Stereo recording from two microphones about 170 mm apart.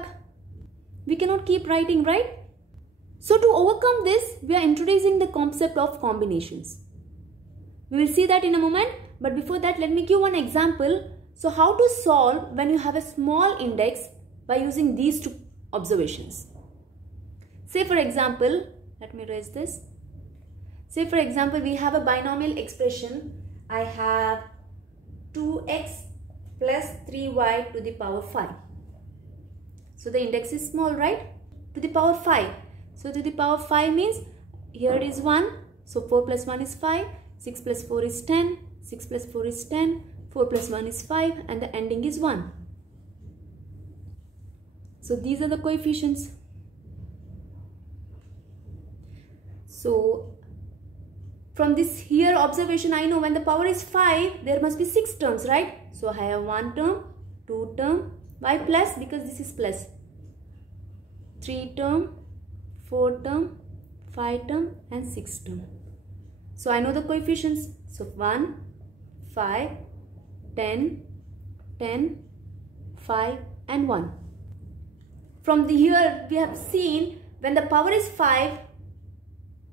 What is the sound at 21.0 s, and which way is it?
A woman's voice, 40° right (ahead or behind).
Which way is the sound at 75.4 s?
50° right (ahead or behind).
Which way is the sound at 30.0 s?
50° right (ahead or behind).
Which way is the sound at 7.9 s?
35° right (ahead or behind).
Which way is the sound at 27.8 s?
60° right (ahead or behind).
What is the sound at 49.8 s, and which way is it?
A woman's voice, 40° right (ahead or behind).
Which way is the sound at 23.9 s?
60° right (ahead or behind).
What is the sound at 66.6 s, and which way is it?
A woman's voice, 40° right (ahead or behind).